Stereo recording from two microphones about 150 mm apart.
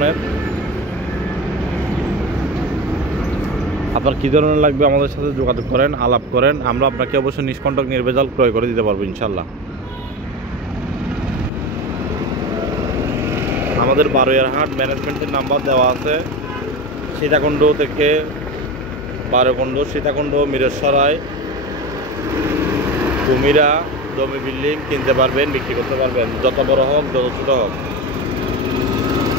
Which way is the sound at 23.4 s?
55° right (ahead or behind).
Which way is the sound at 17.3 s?
55° right (ahead or behind).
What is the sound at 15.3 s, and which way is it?
Speech, 55° right (ahead or behind).